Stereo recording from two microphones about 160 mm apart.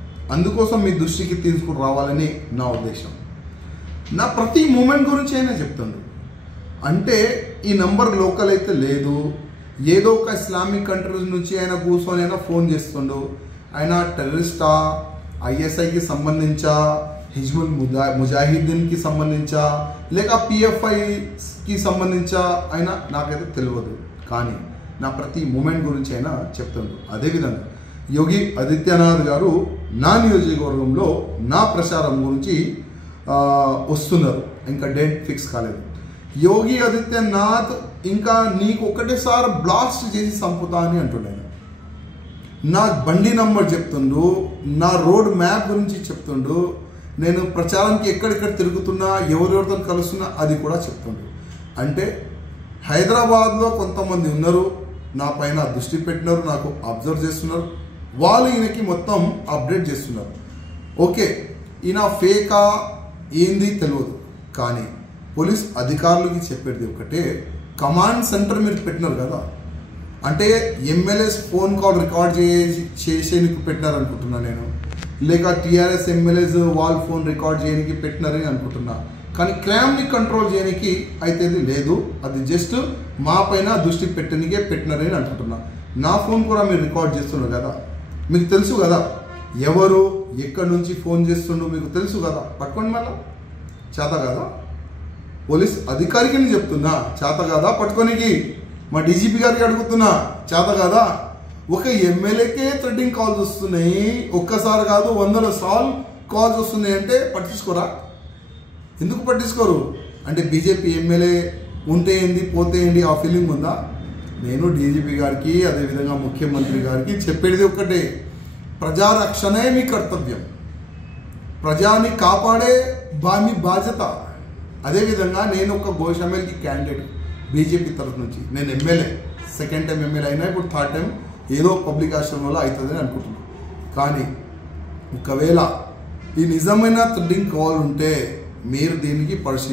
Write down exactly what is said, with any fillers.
అందుకోసం మీ దృష్టికి తీసుకుని రావాలని నా ఉద్దేశం. నా ప్రతి మూమెంట్ గురించి అయినా చెప్తుండ్రు. అంటే ఈ నంబర్ లోకల్ అయితే లేదు, ఏదో ఒక ఇస్లామిక్ కంట్రీస్ నుంచి ఆయన కూర్చొని అయినా ఫోన్ చేస్తుండు. ఆయన టెర్రరిస్టా, ఐఎస్ఐకి సంబంధించా, హిజ్బుల్ ముజా ముజాహిద్దీన్కి సంబంధించా, లేక పిఎఫ్ఐకి సంబంధించా అయినా నాకైతే తెలియదు. కానీ నా ప్రతి మూమెంట్ గురించి అయినా చెప్తుండ్రు. అదేవిధంగా యోగి ఆదిత్యనాథ్ గారు నా నియోజకవర్గంలో నా ప్రచారం గురించి వస్తున్నారు. ఇంకా డేట్ ఫిక్స్ కాలేదు. యోగి ఆదిత్యనాథ్ ఇంకా నీకు ఒకటేసారి బ్లాస్ట్ చేసి చంపుతా అని అంటున్నాను. నా బండి నంబర్ చెప్తుండు, నా రోడ్ మ్యాప్ గురించి చెప్తుండు, నేను ప్రచారానికి ఎక్కడెక్కడ తిరుగుతున్నా, ఎవరెవరితో కలుస్తున్నా అది కూడా చెప్తుండు. అంటే హైదరాబాద్లో కొంతమంది ఉన్నారు, నా పైన దృష్టి పెట్టినారు, నాకు అబ్జర్వ్ చేస్తున్నారు, వాళ్ళు ఈయనకి మొత్తం అప్డేట్ చేస్తున్నారు. ఓకే, ఈయన ఫేకా ఏంది తెలియదు, కానీ పోలీస్ అధికారులకి చెప్పేది ఒకటే, కమాండ్ సెంటర్ మీరు పెట్టినారు కదా, అంటే ఎమ్మెల్యేస్ ఫోన్ కాల్ రికార్డ్ చేసి చేసేందుకు పెట్టినారు అనుకుంటున్నా నేను, లేక టీఆర్ఎస్ ఎమ్మెల్యేస్ వాళ్ళ ఫోన్ రికార్డ్ చేయడానికి పెట్టినారని అనుకుంటున్నా. కానీ క్రైమ్ని కంట్రోల్ చేయడానికి అయితే లేదు, అది జస్ట్ మా పైన దృష్టి పెట్టడానికే పెట్టినారని అనుకుంటున్నా. నా ఫోన్ కూడా మీరు రికార్డ్ చేస్తున్నారు కదా, మీకు తెలుసు కదా ఎవరు ఎక్కడి నుంచి ఫోన్ చేస్తుండో మీకు తెలుసు కదా, పట్టుకోండి. మళ్ళా చేత కదా పోలీస్ అధికారికి నేను చెప్తున్నా, చేత కదా పట్టుకోనికి. మా డీజీపీ గారికి అడుగుతున్నా, చేత కదా. ఒక ఎమ్మెల్యేకే థ్రెడ్డింగ్ కాల్స్ వస్తున్నాయి, ఒక్కసారి కాదు వందల సార్లు కాల్స్ వస్తున్నాయి అంటే పట్టించుకోరా? ఎందుకు పట్టించుకోరు? అంటే బీజేపీ ఎమ్మెల్యే ఉంటే ఏంది పోతే ఏంది ఆ ఫీలింగ్ ఉందా? నేను డీజీపీ గారికి అదేవిధంగా ముఖ్యమంత్రి గారికి చెప్పేది ఒక్కటే, ప్రజారక్షణే మీ కర్తవ్యం, ప్రజాని కాపాడే బా మీ బాధ్యత. అదేవిధంగా నేను ఒక గోషామేల్కి క్యాండిడేట్ బీజేపీ తరఫు నుంచి, నేను ఎమ్మెల్యే, సెకండ్ టైం ఎమ్మెల్యే అయినా, ఇప్పుడు థర్డ్ టైం ఏదో పబ్లిక్ ఆశ్రమంలో అవుతుందని అనుకుంటున్నాను. కానీ ఒకవేళ ఈ నిజమైన థ్రెడ్డింగ్ కాల్ ఉంటే మీరు దీనికి పరిశీలి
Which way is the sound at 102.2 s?
10° left (ahead or behind).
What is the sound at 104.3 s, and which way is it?
A man's voice, 35° left (ahead or behind).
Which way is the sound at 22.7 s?
35° left (ahead or behind).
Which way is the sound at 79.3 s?
35° left (ahead or behind).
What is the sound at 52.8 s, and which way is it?
A man's voice, 35° left (ahead or behind).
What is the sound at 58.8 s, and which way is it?
A man's voice, 35° left (ahead or behind).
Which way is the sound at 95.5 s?
35° left (ahead or behind).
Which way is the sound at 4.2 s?
30° left (ahead or behind).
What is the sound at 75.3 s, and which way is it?
A man's voice, 30° left (ahead or behind).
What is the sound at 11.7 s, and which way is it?
Speech, 10° left (ahead or behind).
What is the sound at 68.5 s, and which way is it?
A man's voice, 35° left (ahead or behind).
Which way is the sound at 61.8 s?
35° left (ahead or behind).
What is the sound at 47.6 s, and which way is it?
A man's voice, 35° left (ahead or behind).